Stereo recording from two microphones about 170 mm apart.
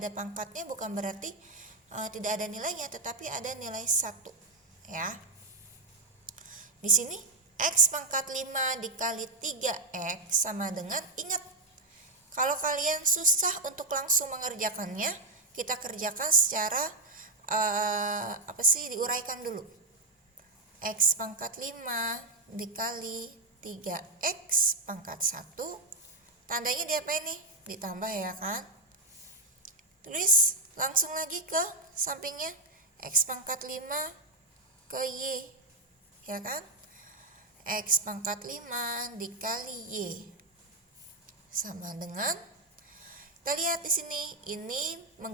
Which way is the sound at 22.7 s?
55° right (ahead or behind).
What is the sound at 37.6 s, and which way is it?
A woman's voice, 55° right (ahead or behind).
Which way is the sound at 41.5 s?
55° right (ahead or behind).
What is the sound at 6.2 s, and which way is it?
A woman's voice, 50° right (ahead or behind).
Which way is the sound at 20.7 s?
55° right (ahead or behind).